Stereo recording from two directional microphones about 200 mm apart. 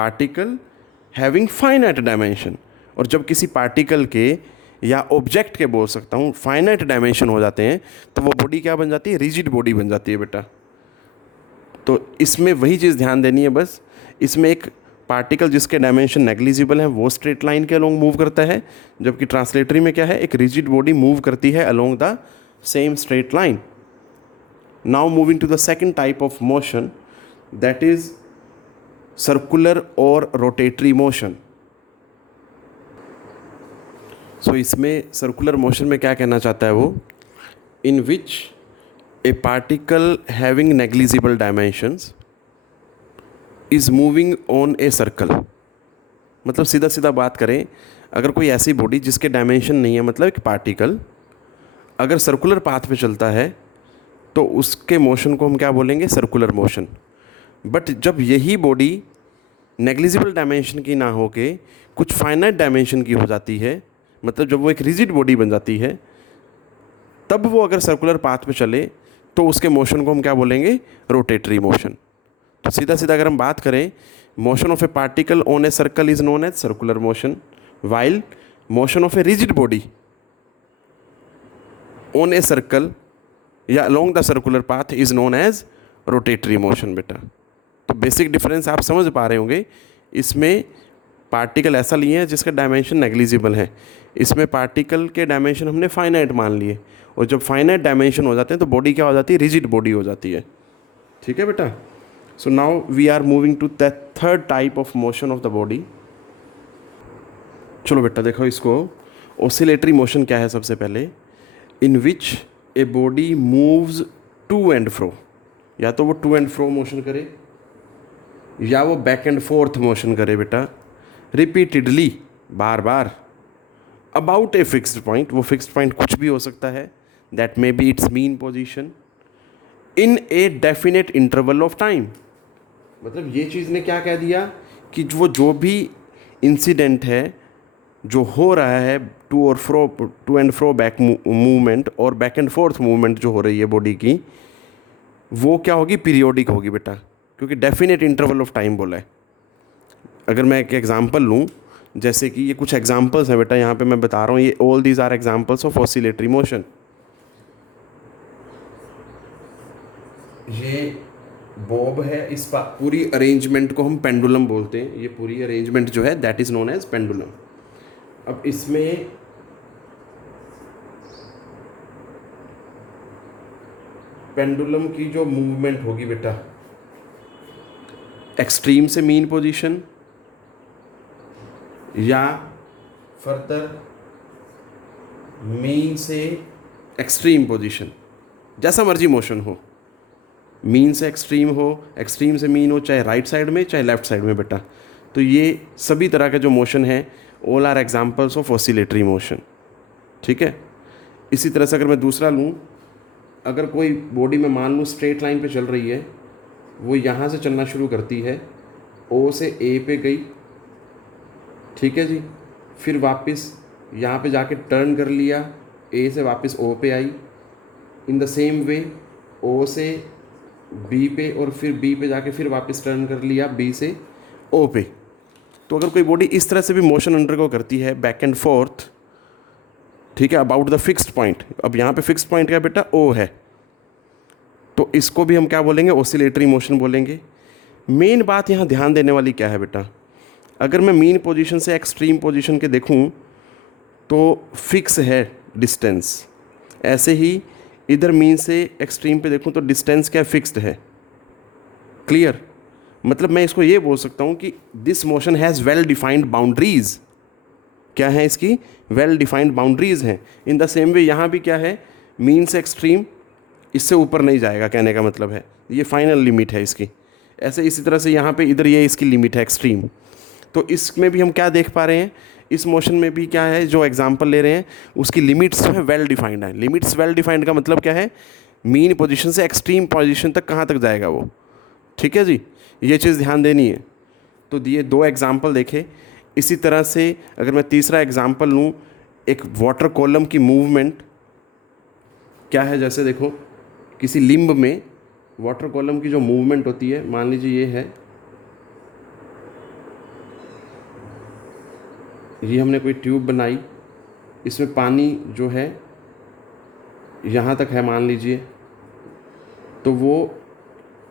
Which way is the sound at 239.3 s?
50° left (ahead or behind).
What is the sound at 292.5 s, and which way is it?
A man's voice, 55° left (ahead or behind).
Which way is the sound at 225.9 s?
50° left (ahead or behind).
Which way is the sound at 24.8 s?
35° left (ahead or behind).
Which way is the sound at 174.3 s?
50° left (ahead or behind).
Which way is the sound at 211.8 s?
45° left (ahead or behind).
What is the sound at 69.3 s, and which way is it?
Speech, 60° left (ahead or behind).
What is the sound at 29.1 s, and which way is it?
Speech, 45° left (ahead or behind).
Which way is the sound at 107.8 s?
50° left (ahead or behind).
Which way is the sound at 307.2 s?
45° left (ahead or behind).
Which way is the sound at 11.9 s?
55° left (ahead or behind).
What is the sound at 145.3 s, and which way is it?
A man's voice, 55° left (ahead or behind).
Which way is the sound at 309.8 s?
45° left (ahead or behind).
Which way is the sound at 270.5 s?
55° left (ahead or behind).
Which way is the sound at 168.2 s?
50° left (ahead or behind).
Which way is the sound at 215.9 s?
50° left (ahead or behind).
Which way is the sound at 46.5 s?
55° left (ahead or behind).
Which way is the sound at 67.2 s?
40° left (ahead or behind).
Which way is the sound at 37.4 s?
35° left (ahead or behind).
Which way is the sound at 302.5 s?
45° left (ahead or behind).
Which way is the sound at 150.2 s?
50° left (ahead or behind).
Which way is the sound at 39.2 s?
50° left (ahead or behind).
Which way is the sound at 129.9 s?
55° left (ahead or behind).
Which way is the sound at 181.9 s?
55° left (ahead or behind).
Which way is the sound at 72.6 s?
55° left (ahead or behind).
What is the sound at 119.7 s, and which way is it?
A man's voice, 55° left (ahead or behind).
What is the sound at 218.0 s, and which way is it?
Speech, 45° left (ahead or behind).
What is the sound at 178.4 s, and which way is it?
Speech, 55° left (ahead or behind).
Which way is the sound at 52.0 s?
60° left (ahead or behind).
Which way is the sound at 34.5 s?
50° left (ahead or behind).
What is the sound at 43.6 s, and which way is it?
Speech, 55° left (ahead or behind).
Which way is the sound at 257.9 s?
55° left (ahead or behind).